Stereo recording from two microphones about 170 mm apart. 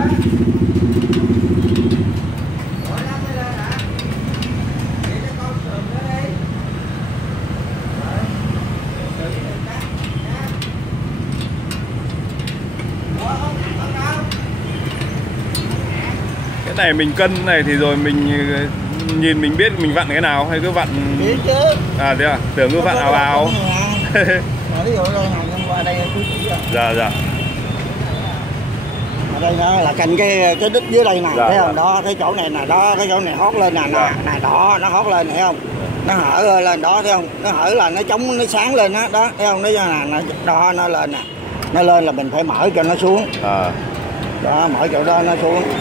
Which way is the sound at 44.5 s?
55° right (ahead or behind).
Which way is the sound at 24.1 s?
5° right (ahead or behind).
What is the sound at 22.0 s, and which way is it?
Speech, 5° right (ahead or behind).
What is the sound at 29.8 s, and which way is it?
Speech, 55° right (ahead or behind).